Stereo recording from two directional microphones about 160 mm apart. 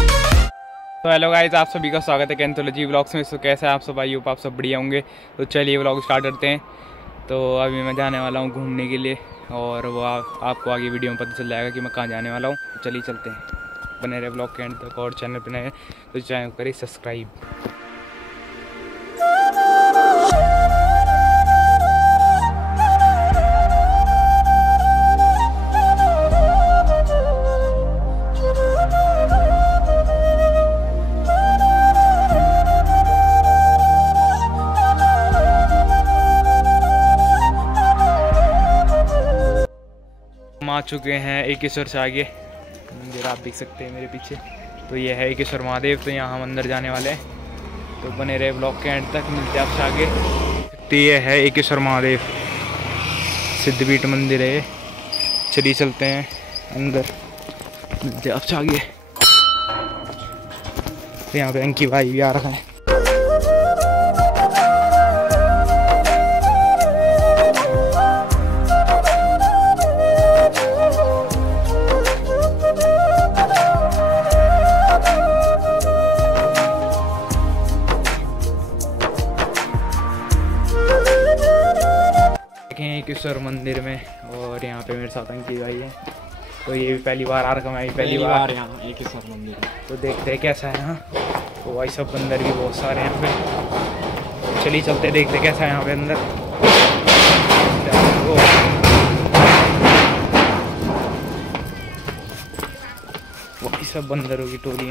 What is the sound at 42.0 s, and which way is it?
Speech, 10° left (ahead or behind).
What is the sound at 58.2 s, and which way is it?
Speech, 5° right (ahead or behind).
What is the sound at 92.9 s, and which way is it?
Speech, 35° right (ahead or behind).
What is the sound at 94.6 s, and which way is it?
Speech, 5° right (ahead or behind).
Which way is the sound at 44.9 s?
10° left (ahead or behind).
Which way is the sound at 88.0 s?
40° right (ahead or behind).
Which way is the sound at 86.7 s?
15° left (ahead or behind).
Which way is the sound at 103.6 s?
10° right (ahead or behind).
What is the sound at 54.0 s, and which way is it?
Speech, centre (ahead or behind).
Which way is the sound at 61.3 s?
5° right (ahead or behind).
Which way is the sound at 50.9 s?
10° right (ahead or behind).